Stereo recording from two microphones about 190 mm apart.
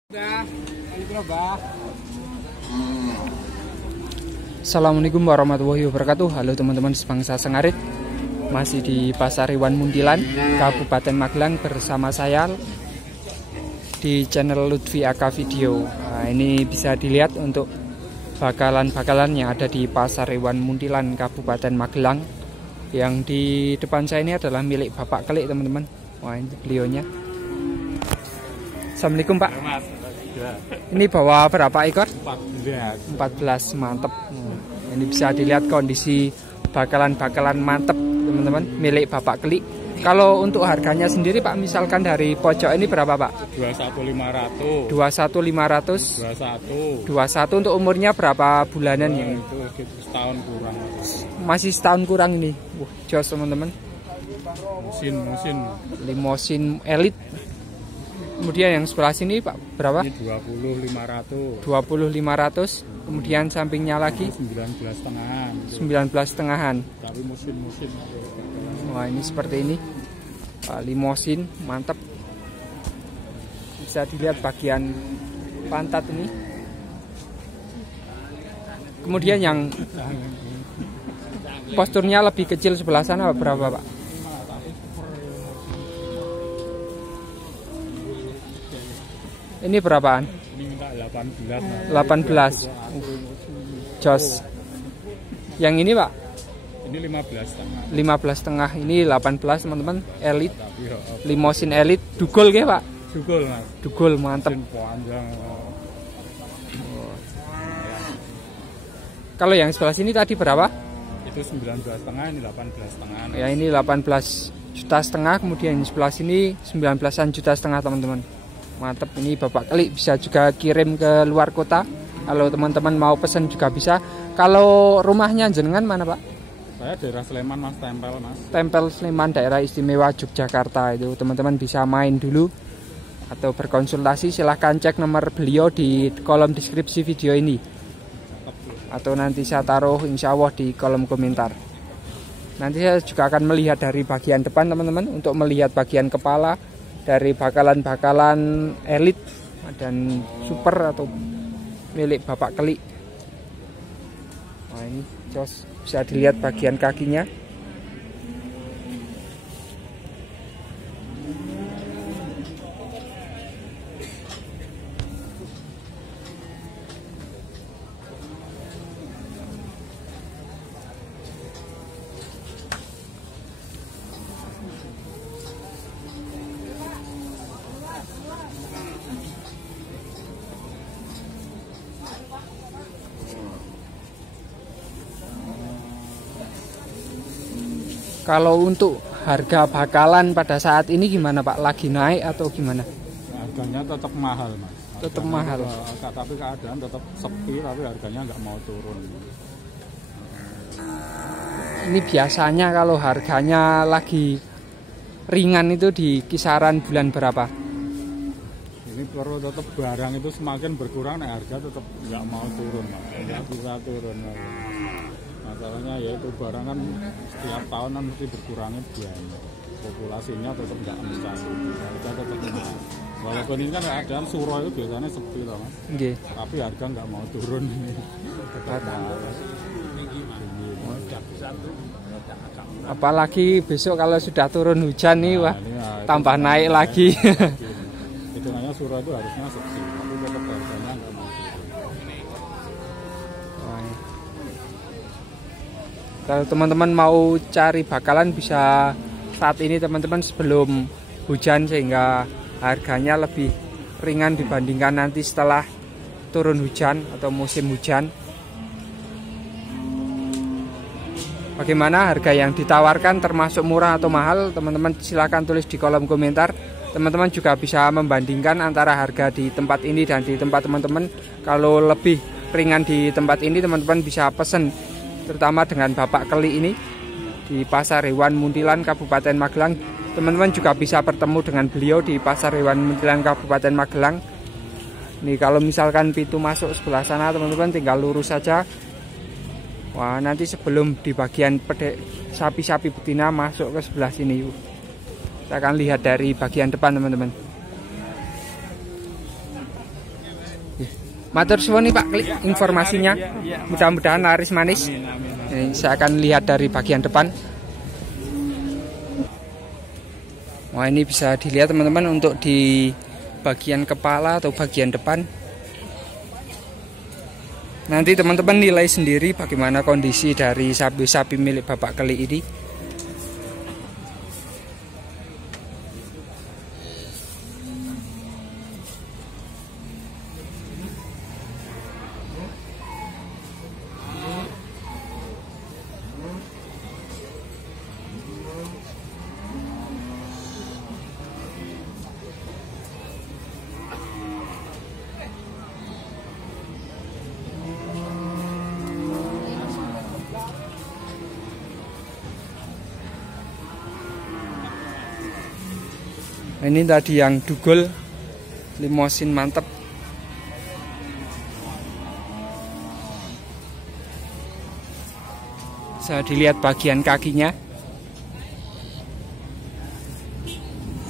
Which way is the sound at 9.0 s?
5° left (ahead or behind).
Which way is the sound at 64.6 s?
55° left (ahead or behind).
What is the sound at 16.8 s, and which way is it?
A man's voice, 10° left (ahead or behind).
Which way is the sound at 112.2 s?
60° left (ahead or behind).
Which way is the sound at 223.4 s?
30° left (ahead or behind).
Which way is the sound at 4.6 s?
Centre (ahead or behind).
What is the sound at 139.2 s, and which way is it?
Speech, 5° left (ahead or behind).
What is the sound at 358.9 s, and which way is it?
Speech, 5° left (ahead or behind).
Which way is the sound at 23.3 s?
Centre (ahead or behind).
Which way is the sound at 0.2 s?
65° left (ahead or behind).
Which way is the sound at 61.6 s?
Centre (ahead or behind).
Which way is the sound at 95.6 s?
5° left (ahead or behind).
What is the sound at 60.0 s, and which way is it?
Speech, 65° left (ahead or behind).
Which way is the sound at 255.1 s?
Centre (ahead or behind).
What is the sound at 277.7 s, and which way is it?
Speech, 5° left (ahead or behind).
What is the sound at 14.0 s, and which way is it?
Speech, 5° right (ahead or behind).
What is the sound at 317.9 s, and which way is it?
A man's voice, centre (ahead or behind).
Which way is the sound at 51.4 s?
10° left (ahead or behind).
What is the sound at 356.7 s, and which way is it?
Speech, centre (ahead or behind).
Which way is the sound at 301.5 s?
5° left (ahead or behind).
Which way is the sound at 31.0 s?
15° right (ahead or behind).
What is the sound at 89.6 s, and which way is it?
Speech, 5° left (ahead or behind).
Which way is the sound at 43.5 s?
65° left (ahead or behind).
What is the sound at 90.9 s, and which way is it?
Speech, 55° left (ahead or behind).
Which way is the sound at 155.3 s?
5° left (ahead or behind).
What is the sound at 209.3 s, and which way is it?
Speech, 20° left (ahead or behind).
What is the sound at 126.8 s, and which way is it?
Speech, 20° left (ahead or behind).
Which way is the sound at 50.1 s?
65° left (ahead or behind).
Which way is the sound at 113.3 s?
5° left (ahead or behind).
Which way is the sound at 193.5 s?
20° left (ahead or behind).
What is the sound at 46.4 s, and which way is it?
Speech, 65° left (ahead or behind).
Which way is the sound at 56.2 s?
Centre (ahead or behind).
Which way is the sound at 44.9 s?
5° left (ahead or behind).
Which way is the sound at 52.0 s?
25° left (ahead or behind).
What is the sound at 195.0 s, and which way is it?
Speech, centre (ahead or behind).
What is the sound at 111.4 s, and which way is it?
Speech, 70° left (ahead or behind).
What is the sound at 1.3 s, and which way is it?
Speech, 30° left (ahead or behind).